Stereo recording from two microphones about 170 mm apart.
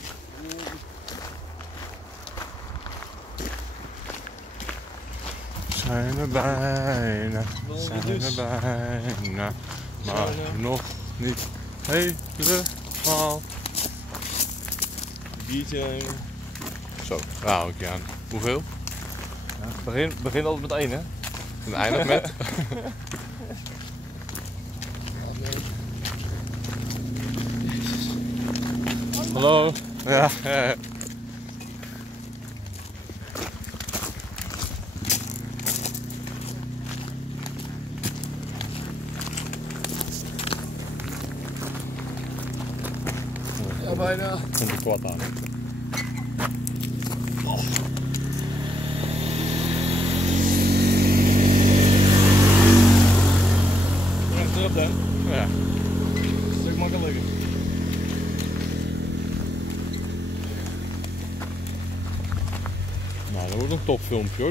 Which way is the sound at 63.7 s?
45° left (ahead or behind).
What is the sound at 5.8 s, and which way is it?
Speech, 10° right (ahead or behind).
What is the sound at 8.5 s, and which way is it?
Speech, 5° right (ahead or behind).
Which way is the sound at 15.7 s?
55° left (ahead or behind).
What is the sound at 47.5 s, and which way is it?
Horse, 60° left (ahead or behind).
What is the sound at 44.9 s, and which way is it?
Horse, 65° left (ahead or behind).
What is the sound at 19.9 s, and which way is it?
Speech, centre (ahead or behind).